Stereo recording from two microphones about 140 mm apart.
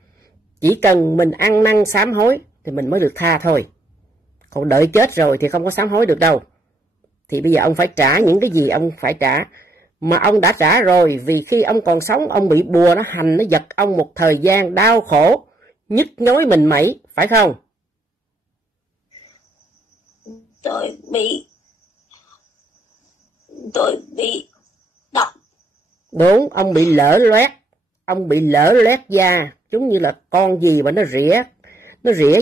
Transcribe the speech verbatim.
Chỉ cần mình ăn năn sám hối thì mình mới được tha thôi. Còn đợi chết rồi thì không có sám hối được đâu. Thì bây giờ ông phải trả những cái gì ông phải trả. Mà ông đã trả rồi, vì khi ông còn sống, ông bị bùa nó hành, nó giật ông một thời gian đau khổ, nhức nhối mình mẩy, phải không? Tôi bị... Tôi bị độc. Đúng, ông bị lở loét. Ông bị lở loét da, giống như là con gì mà nó rỉa, nó rỉa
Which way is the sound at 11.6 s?
20° left (ahead or behind).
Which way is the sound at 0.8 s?
20° left (ahead or behind).